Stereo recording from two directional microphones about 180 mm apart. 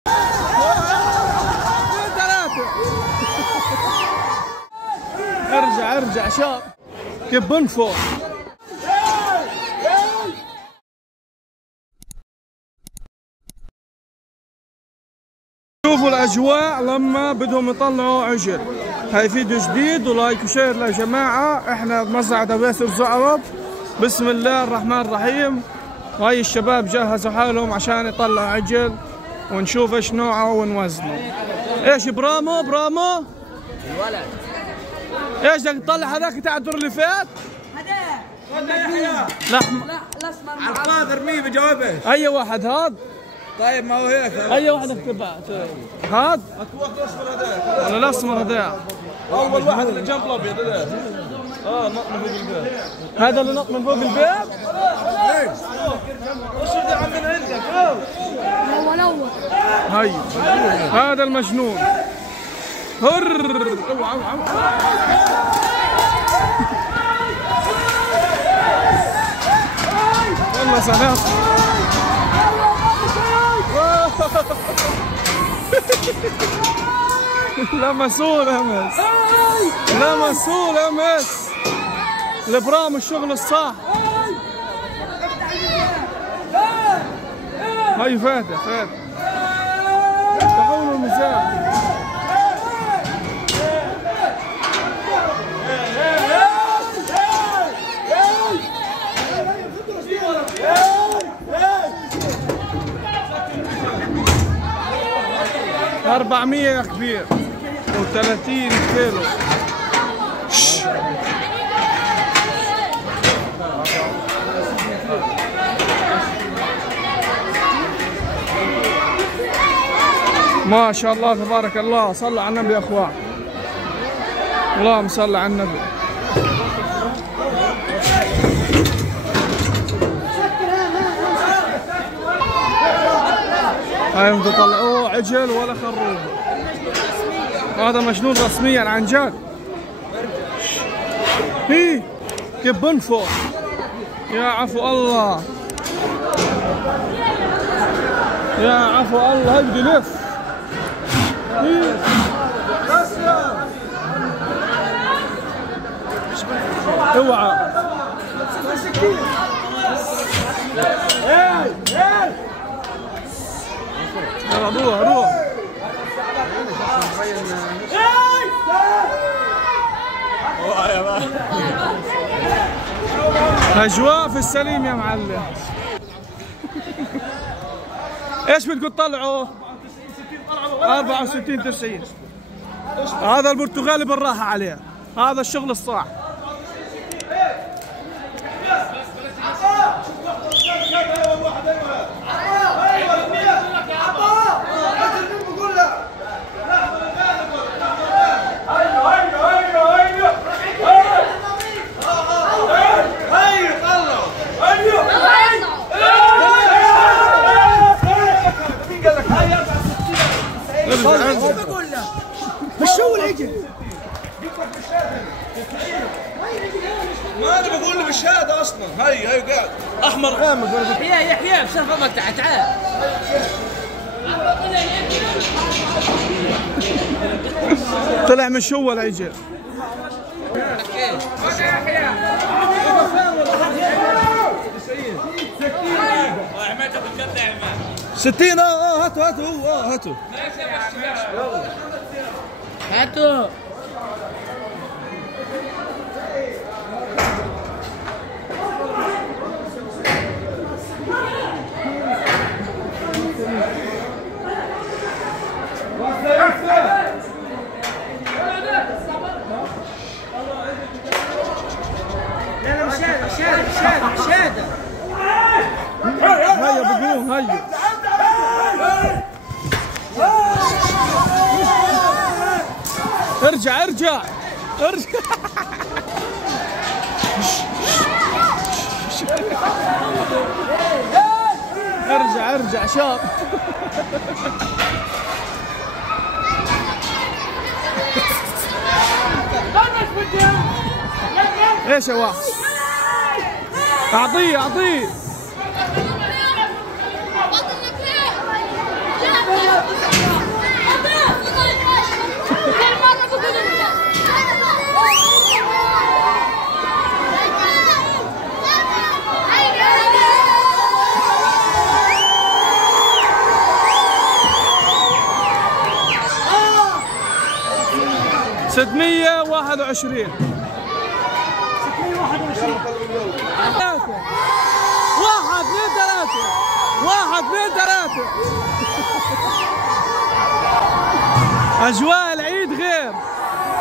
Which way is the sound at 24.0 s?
5° left (ahead or behind).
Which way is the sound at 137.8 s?
5° left (ahead or behind).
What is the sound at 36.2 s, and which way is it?
A man's voice, 10° left (ahead or behind).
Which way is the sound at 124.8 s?
5° right (ahead or behind).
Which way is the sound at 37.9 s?
90° left.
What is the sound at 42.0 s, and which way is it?
Speech, 15° left (ahead or behind).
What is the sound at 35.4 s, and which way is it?
A man's voice, 5° right (ahead or behind).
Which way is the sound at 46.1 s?
15° left (ahead or behind).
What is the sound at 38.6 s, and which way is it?
A man's voice, 75° left (ahead or behind).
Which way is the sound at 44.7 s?
40° left (ahead or behind).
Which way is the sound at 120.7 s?
5° left (ahead or behind).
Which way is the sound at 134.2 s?
20° left (ahead or behind).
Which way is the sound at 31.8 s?
15° left (ahead or behind).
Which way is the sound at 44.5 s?
25° left (ahead or behind).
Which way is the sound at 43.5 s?
75° left (ahead or behind).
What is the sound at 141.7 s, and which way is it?
Speech, 15° left (ahead or behind).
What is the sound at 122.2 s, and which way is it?
Speech, 20° left (ahead or behind).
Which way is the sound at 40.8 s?
90° left.